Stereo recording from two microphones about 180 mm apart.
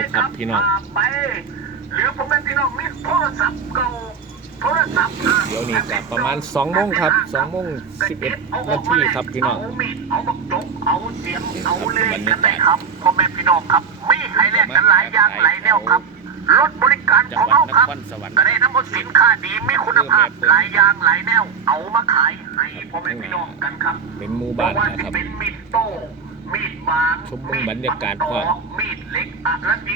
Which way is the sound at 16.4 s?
15° right (ahead or behind).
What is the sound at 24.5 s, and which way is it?
Speech, centre (ahead or behind).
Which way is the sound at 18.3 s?
20° right (ahead or behind).